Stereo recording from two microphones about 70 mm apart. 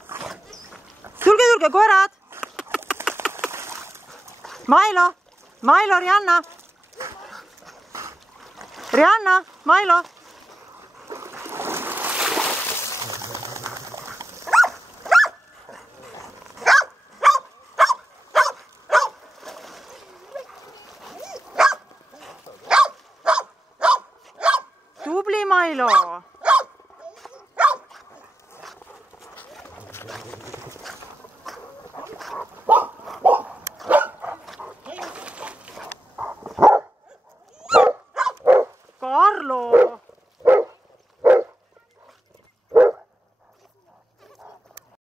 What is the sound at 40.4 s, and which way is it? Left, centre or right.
Dog, right.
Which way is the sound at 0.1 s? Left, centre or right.
Right.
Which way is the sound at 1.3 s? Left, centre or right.
Centre.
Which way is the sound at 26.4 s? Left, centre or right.
Centre.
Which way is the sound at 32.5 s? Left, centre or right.
Right.